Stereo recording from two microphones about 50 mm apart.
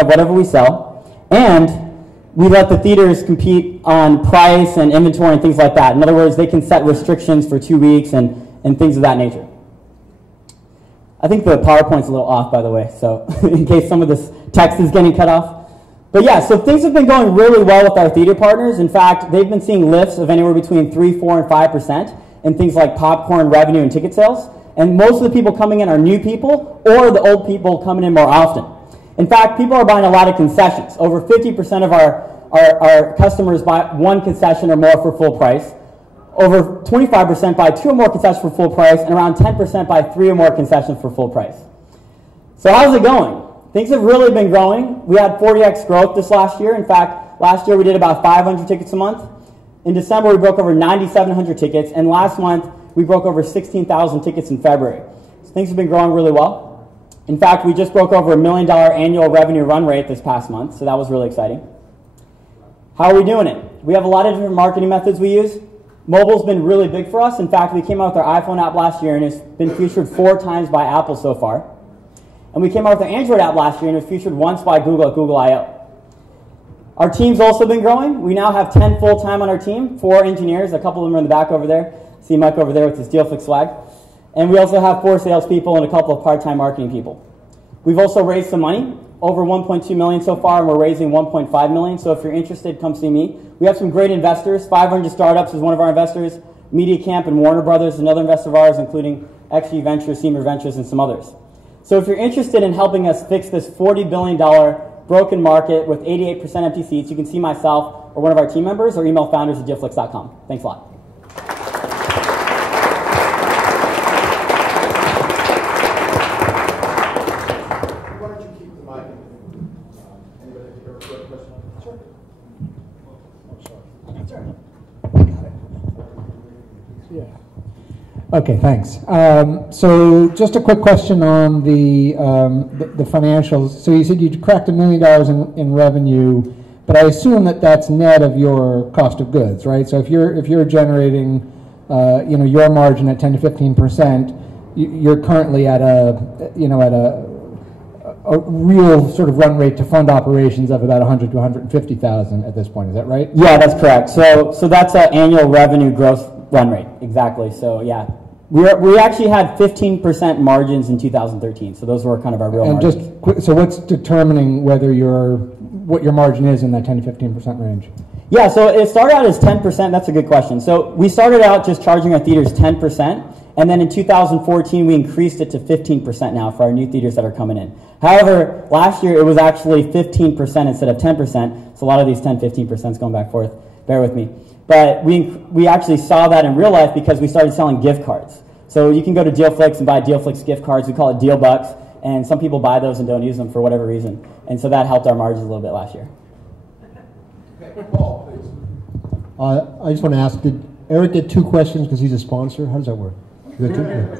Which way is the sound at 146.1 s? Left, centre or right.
Right.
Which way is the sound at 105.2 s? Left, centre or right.
Right.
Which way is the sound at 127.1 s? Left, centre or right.
Centre.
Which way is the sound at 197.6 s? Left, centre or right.
Centre.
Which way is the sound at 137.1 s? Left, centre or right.
Centre.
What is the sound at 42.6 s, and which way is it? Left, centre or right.
A man's voice, centre.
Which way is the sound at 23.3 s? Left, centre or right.
Centre.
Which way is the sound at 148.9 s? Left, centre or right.
Centre.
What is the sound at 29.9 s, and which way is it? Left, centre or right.
A man's voice, centre.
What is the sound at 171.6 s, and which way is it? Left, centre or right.
Speech, centre.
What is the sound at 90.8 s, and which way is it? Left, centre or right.
A man's voice, centre.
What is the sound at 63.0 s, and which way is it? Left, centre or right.
Speech, centre.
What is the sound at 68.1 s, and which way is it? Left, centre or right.
A man's voice, centre.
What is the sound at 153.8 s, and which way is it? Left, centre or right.
A man's voice, centre.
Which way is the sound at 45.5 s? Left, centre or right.
Centre.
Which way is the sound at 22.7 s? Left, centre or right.
Centre.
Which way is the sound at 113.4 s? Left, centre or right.
Centre.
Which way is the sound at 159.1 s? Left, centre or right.
Centre.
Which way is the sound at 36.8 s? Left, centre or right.
Centre.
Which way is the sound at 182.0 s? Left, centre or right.
Centre.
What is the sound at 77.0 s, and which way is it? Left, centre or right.
A man's voice, right.